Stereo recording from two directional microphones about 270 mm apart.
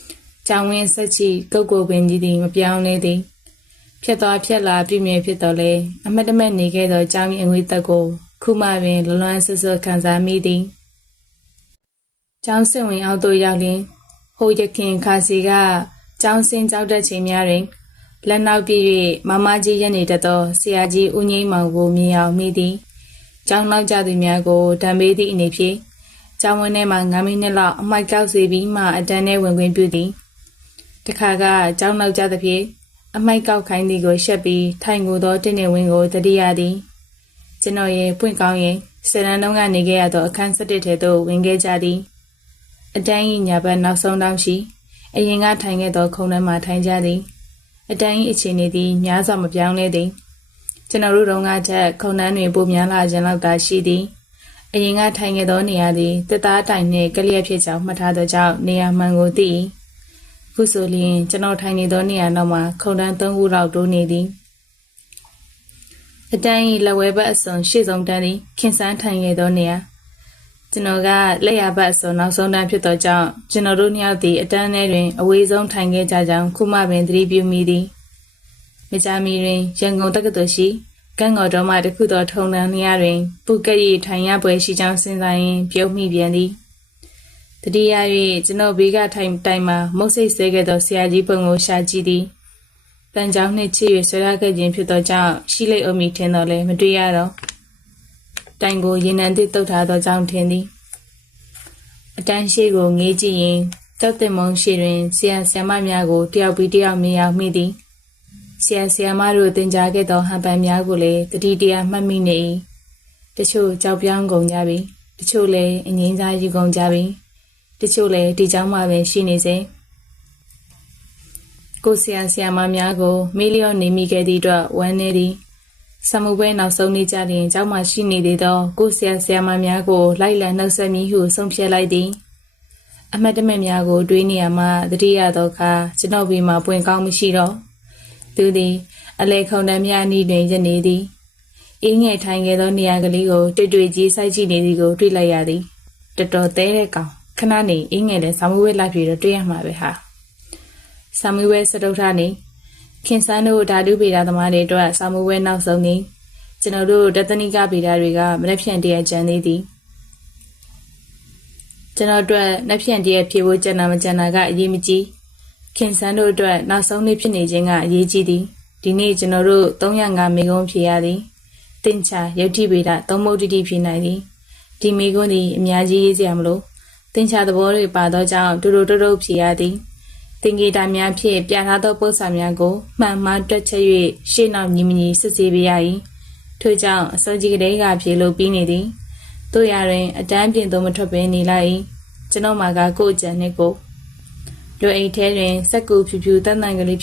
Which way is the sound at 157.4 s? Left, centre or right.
Centre.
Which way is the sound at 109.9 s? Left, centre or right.
Centre.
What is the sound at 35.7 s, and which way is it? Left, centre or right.
Speech, right.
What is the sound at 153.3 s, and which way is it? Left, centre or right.
Speech, right.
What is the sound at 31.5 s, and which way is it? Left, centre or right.
Speech, right.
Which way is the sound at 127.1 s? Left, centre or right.
Right.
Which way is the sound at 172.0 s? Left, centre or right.
Right.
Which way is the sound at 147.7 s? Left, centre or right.
Centre.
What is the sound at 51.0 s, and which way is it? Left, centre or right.
A woman's voice, centre.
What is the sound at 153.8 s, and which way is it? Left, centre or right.
Speech, centre.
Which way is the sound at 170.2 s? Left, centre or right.
Centre.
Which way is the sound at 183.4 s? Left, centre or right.
Centre.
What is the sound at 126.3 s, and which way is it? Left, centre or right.
Speech, right.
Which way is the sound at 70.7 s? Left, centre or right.
Centre.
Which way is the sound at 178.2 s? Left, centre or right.
Right.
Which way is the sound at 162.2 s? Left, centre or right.
Centre.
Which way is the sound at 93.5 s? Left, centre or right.
Centre.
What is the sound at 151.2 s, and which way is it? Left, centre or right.
A woman's voice, centre.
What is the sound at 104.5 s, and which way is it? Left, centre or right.
Speech, centre.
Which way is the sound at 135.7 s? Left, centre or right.
Right.